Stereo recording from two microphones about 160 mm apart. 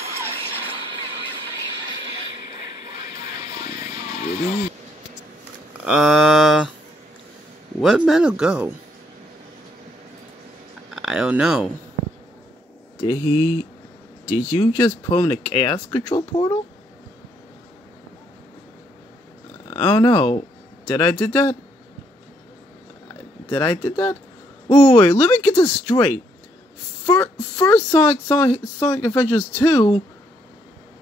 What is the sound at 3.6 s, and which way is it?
Music, 50° left (ahead or behind).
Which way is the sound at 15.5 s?
30° left (ahead or behind).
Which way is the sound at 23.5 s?
20° left (ahead or behind).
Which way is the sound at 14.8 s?
20° left (ahead or behind).